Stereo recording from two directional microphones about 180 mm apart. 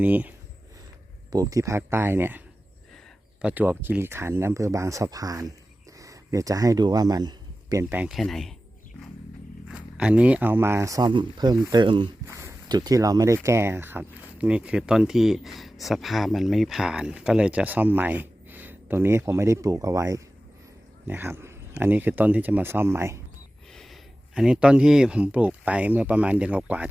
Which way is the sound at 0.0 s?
10° right (ahead or behind).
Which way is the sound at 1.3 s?
20° right (ahead or behind).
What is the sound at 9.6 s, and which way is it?
Speech, 5° right (ahead or behind).